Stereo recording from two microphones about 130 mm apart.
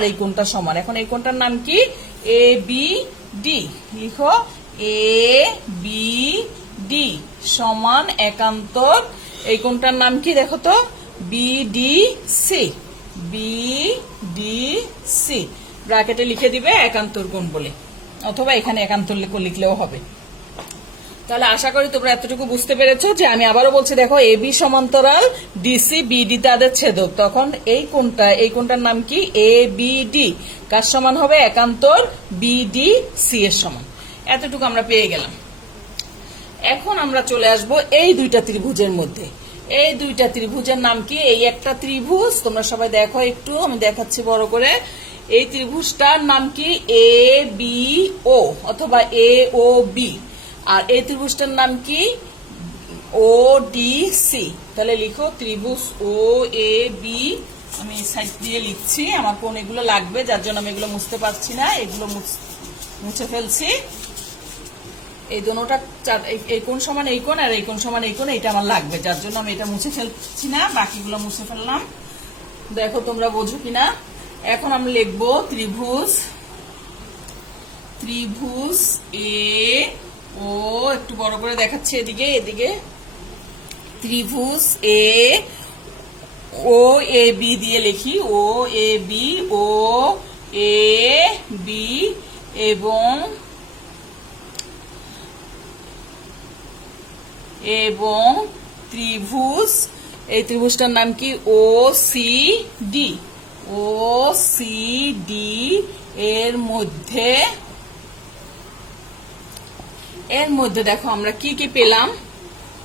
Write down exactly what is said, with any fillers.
এই কোণটা সমান। এখন এই কোণটার নাম কি? A B D. লিখো এ বি ডি সমান একান্তর এই কোণটার নাম কি? দেখো তো B D C. B D C ব্র্যাকেটে লিখে দিবে একান্তর কোণ বলে, অথবা এখানে একান্তর লিখলেও হবে। তাহলে আশা করি তোমরা এতটুকু বুঝতে পেরেছো যে আমি আবারও বলছি, দেখো এ বি সমান্তরাল ডিসি, বিডি তাদের ছেদক, তখন এই কোণটা এই কোণটার নাম কি? A B D. কার সমান হবে? একান্তর বিডি সি এর সমান। এতটুকু আমরা পেয়ে গেলাম। এখন আমরা চলে আসব এই দুইটা ত্রিভুজের মধ্যে। এই দুইটা ত্রিভুজের নাম কি? এই একটা ত্রিভুজ, তোমরা সবাই দেখো একটু, আমি দেখাচ্ছি বড় করে। এই ত্রিভুজটার নাম কি? এ বি ও অথবা এ ও বি। আর এই ত্রিভুজটার নাম কি? ও ডি সি। তাহলে লিখো ত্রিভুজ ও এ বি। আমি সাইড দিয়ে লিখছি, আমার কোন এগুলো লাগবে যার জন্য আমি এগুলো মুছতে পারছি না, এগুলো মুছে ফেলছি। এই দুটোটা এই কোণ সমান এই কোণ আর এই কোণ সমান এই কোণ, এটা আমার লাগবে যার জন্য আমি এটা মুছে ফেলছি না, বাকিগুলো মুছে ফেললাম। দেখো তোমরা বোঝো কিনা। এখন আমি লিখবো ত্রিভুজ ত্রিভুজ এ ও, একটু বড় করে দেখাচ্ছি এদিকে এদিকে। ত্রিভুজ এ ও এ বি দিয়ে লিখি, ও A B, O A B এবং এবং ত্রিভুজ, এই ত্রিভুজটার নাম কি? ও সি ডি। ও সি ডি এর মধ্যে এর মধ্যে দেখো আমরা কি কি পেলাম।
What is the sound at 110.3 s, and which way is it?
A woman's voice, 90° right.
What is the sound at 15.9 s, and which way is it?
A woman's voice, 90° right.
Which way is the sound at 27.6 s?
90° right.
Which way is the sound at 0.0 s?
90° right.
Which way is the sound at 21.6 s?
90° right.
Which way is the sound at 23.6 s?
90° right.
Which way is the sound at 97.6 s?
5° right (ahead or behind).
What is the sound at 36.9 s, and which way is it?
A woman's voice, 90° right.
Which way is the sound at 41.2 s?
90° right.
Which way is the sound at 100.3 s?
90° right.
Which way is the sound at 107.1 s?
80° right.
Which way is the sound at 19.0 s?
90° right.